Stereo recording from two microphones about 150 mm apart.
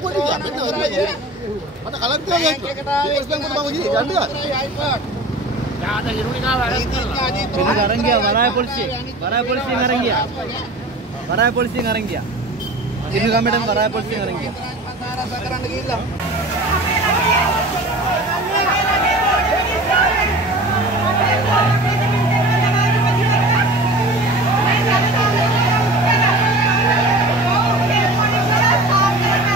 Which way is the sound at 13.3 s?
90° right.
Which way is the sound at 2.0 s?
50° right (ahead or behind).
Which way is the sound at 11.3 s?
90° right.